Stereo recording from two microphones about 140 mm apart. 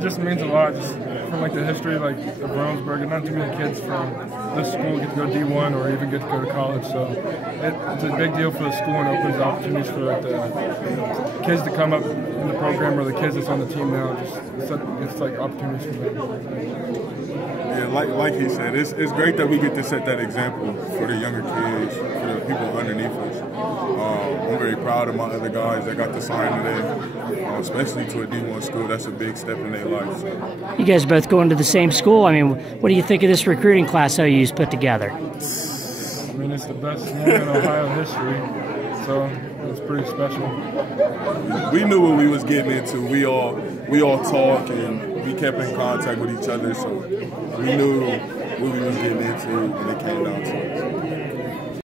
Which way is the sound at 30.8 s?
Centre (ahead or behind).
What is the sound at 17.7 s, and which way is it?
A man's voice, 20° left (ahead or behind).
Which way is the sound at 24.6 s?
20° left (ahead or behind).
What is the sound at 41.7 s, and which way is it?
A man's voice, 25° left (ahead or behind).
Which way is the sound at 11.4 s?
15° right (ahead or behind).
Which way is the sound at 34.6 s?
Centre (ahead or behind).